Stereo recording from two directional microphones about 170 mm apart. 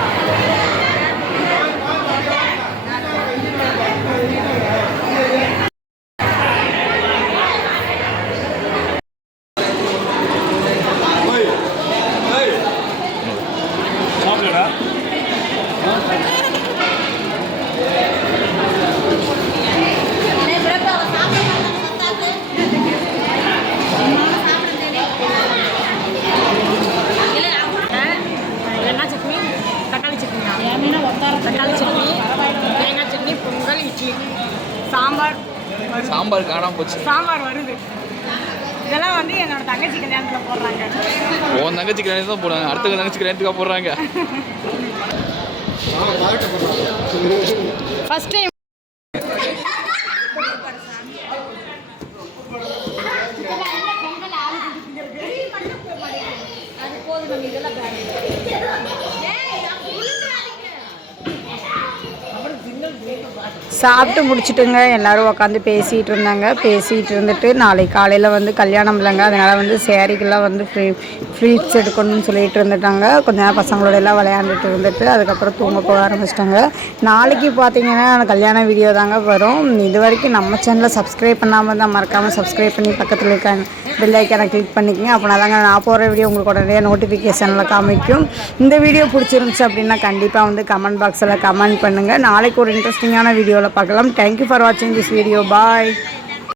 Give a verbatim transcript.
சாம்பார் சாம்பார் காணாம போச்சு. சாம்பார் வருது. இதெல்லாம் வந்து என்னோட தங்கச்சி கல்யாணத்தில் போடுறாங்க. உன் தங்கச்சி கல்யாணம் தான் போடுறாங்க. அடுத்த தங்கச்சி கல்யாணத்துக்காக போடுறாங்க. ஃபர்ஸ்ட் டைம் சாப்பிட்டு முடிச்சுட்டுங்க. எல்லோரும் உட்காந்து பேசிகிட்டு இருந்தாங்க. பேசிகிட்டு இருந்துட்டு நாளைக்கு காலையில் வந்து கல்யாணம் இல்லைங்க, அதனால் வந்து சேரீக்கெல்லாம் வந்து ஃப்ரீ ஃப்ரீட்ஸ் எடுக்கணும்னு சொல்லிட்டு இருந்துட்டாங்க. கொஞ்ச நேரம் பசங்களோட எல்லாம் விளையாண்டுட்டு இருந்துட்டு அதுக்கப்புறம் தூங்க போக ஆரம்பிச்சிட்டாங்க. நாளைக்கு பார்த்தீங்கன்னா கல்யாண வீடியோ தாங்க வரும். இது வரைக்கும் நம்ம சேனலை சப்ஸ்கிரைப் பண்ணாமல் தான் மறக்காமல் சப்ஸ்கிரைப் பண்ணி பக்கத்தில் இருக்க பெல் ஐக்கானை கிளிக் பண்ணிக்கங்க. அப்போ தாங்க நான் போகிற வீடியோ உங்களுக்கு உடனே நோட்டிஃபிகேஷனில் காமிக்கும். இந்த வீடியோ பிடிச்சிருந்துச்சு அப்படின்னா கண்டிப்பாக வந்து கமெண்ட் பாக்ஸில் கமெண்ட் பண்ணுங்கள். நாளைக்கு ஒரு இன்ட்ரெஸ்டிங்கான வீடியோவில் பார்க்கலாம். தேங்க்யூ ஃபார் வாட்சிங் திஸ் வீடியோ. பாய்.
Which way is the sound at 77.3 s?
15° right (ahead or behind).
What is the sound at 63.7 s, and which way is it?
Speech, 5° right (ahead or behind).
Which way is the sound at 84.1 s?
15° right (ahead or behind).